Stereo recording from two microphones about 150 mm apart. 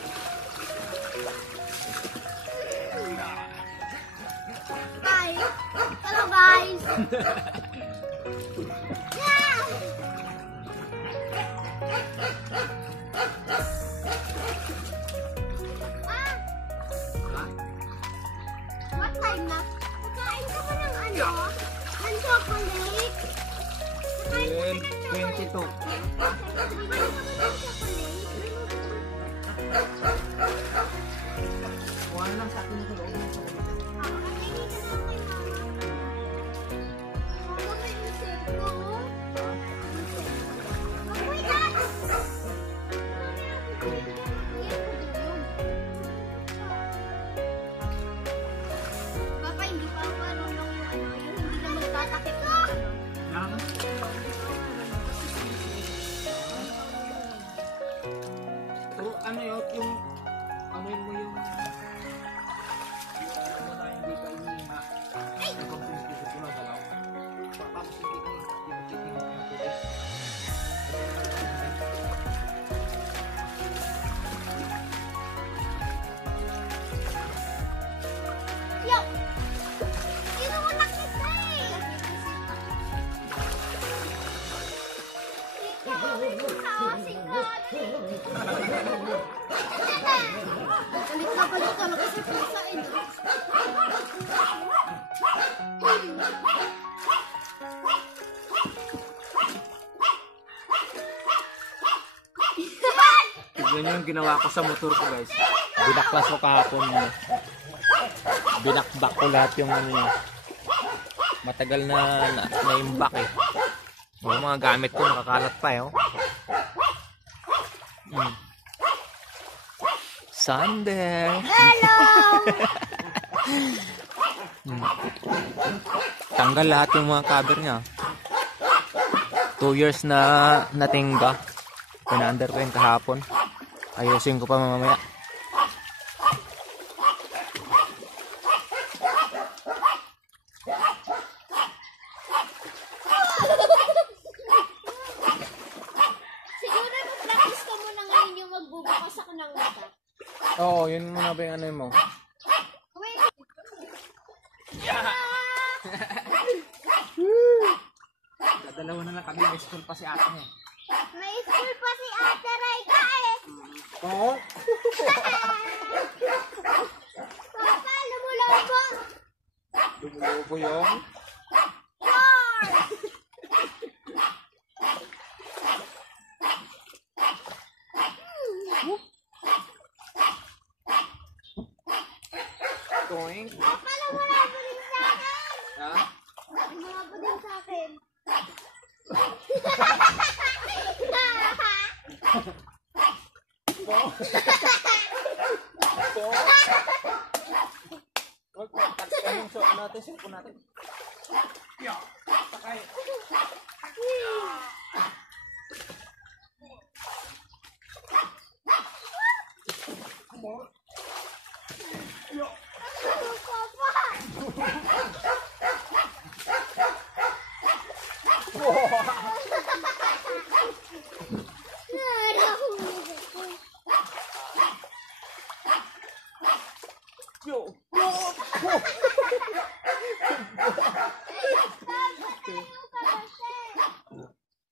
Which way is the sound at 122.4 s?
5° left (ahead or behind).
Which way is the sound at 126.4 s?
20° right (ahead or behind).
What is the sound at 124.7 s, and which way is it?
Speech, 20° left (ahead or behind).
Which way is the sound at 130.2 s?
15° left (ahead or behind).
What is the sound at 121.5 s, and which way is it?
Speech, 20° left (ahead or behind).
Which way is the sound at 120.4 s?
Centre (ahead or behind).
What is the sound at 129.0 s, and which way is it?
Dog, 35° left (ahead or behind).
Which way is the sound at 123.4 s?
25° left (ahead or behind).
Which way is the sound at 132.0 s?
15° left (ahead or behind).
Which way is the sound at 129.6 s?
Centre (ahead or behind).